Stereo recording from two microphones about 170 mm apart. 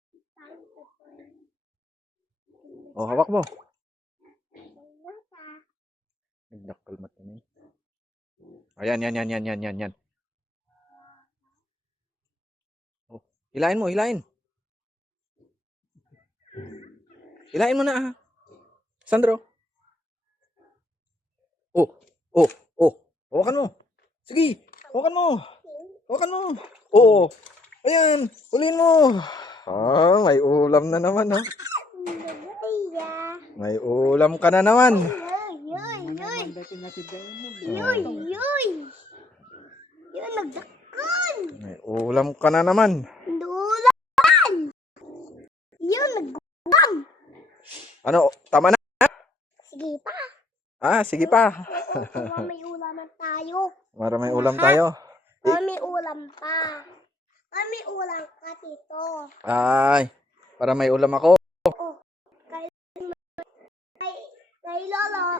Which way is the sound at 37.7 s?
10° right (ahead or behind).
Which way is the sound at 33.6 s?
20° left (ahead or behind).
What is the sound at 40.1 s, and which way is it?
Speech, 10° right (ahead or behind).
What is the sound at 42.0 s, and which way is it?
Speech, centre (ahead or behind).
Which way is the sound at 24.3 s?
35° left (ahead or behind).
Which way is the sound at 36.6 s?
55° left (ahead or behind).